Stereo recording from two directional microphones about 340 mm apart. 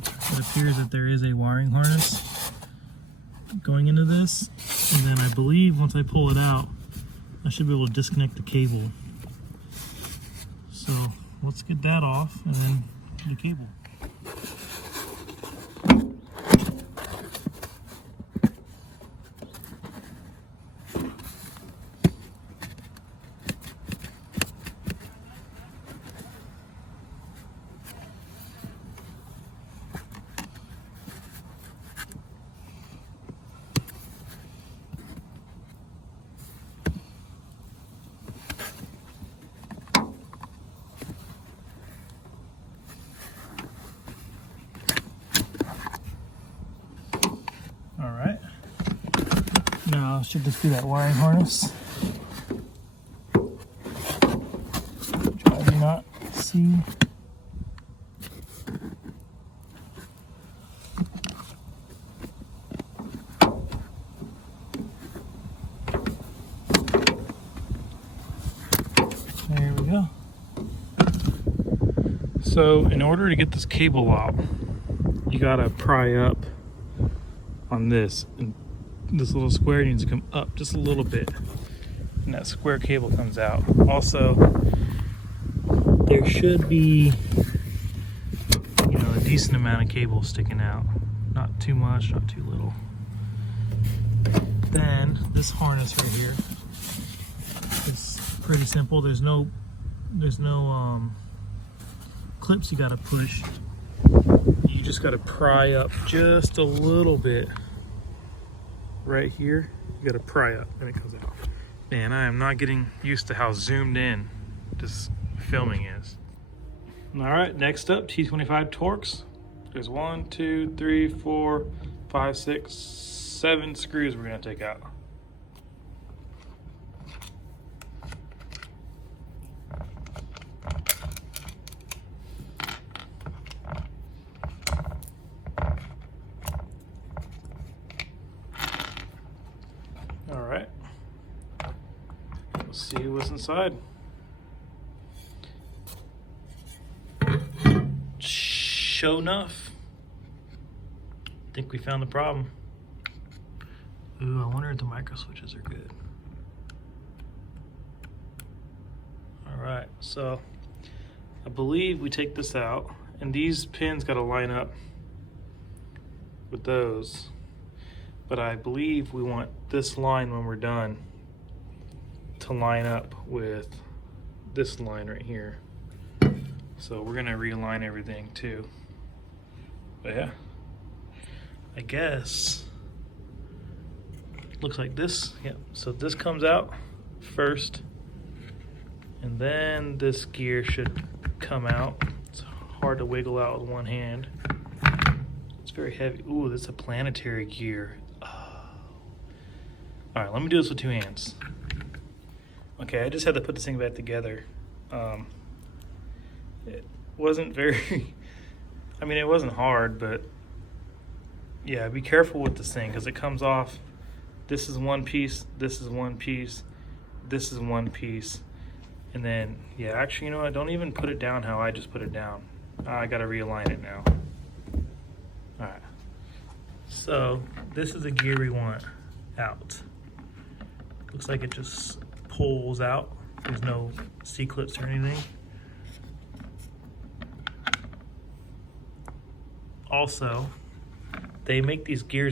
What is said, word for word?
it appears that there is a wiring harness going into this, and then I believe once I pull it out, I should be able to disconnect the cable. So let's get that off and then the cable. Now, should just be that wiring harness, which I do not see. There we go. So, in order to get this cable out, you gotta pry up on this, and this little square needs to come up just a little bit, and that square cable comes out. Also, there should be, you know, a decent amount of cable sticking out. Not too much, not too little. Then this harness right here is pretty simple. There's no, there's no um, clips you gotta push. You just gotta pry up just a little bit. Right here, you gotta pry up and it comes out. Man, I am not getting used to how zoomed in this filming is. All right, next up, T twenty-five Torx. There's one, two, three, four, five, six, seven screws we're gonna take out. See what's inside. Sure enough, I think we found the problem. Ooh, I wonder if the micro switches are good. All right, so I believe we take this out, and these pins got to line up with those. But I believe we want this line when we're done to line up with this line right here. So we're gonna realign everything too. But yeah, I guess looks like this. Yep. So this comes out first, and then this gear should come out. It's hard to wiggle out with one hand. It's very heavy. Ooh, that's a planetary gear. Oh. All right, let me do this with two hands. Okay, I just had to put this thing back together. Um, it wasn't very, I mean, it wasn't hard, but yeah, be careful with this thing because it comes off. This is one piece, this is one piece, this is one piece. And then, yeah, actually, you know what? Don't even put it down how I just put it down. I gotta realign it now. All right, so this is the gear we want out. Looks like it just pulls out. There's no C-clips or anything. Also, they make these gears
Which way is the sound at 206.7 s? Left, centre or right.
Centre.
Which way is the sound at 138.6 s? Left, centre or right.
Centre.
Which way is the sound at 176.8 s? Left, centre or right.
Centre.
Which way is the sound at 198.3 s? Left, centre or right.
Centre.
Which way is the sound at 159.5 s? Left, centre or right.
Centre.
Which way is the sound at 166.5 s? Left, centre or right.
Centre.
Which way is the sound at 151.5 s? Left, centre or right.
Centre.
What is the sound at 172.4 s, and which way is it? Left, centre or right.
Speech, centre.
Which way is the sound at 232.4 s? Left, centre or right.
Left.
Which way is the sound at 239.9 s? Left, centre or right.
Centre.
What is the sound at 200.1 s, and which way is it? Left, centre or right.
Speech, centre.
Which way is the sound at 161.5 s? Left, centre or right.
Centre.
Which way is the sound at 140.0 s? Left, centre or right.
Centre.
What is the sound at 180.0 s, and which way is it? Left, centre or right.
Speech, centre.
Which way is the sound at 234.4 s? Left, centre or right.
Centre.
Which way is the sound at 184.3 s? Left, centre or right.
Centre.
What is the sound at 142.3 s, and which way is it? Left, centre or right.
Computer keyboard, centre.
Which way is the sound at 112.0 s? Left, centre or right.
Centre.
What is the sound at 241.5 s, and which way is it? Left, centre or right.
Speech, centre.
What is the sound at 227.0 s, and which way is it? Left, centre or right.
Speech, centre.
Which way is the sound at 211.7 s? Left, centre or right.
Centre.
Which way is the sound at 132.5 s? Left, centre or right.
Centre.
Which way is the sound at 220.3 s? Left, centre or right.
Centre.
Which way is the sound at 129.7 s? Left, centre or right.
Centre.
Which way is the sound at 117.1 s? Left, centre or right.
Centre.